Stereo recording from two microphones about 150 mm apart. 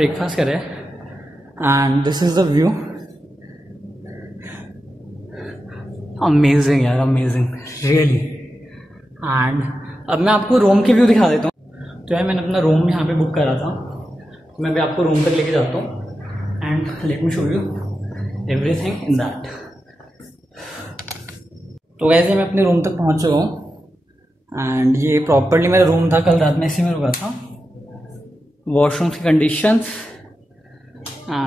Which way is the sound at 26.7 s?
5° left (ahead or behind).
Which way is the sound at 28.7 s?
10° left (ahead or behind).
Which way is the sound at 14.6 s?
Centre (ahead or behind).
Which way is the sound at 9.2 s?
15° right (ahead or behind).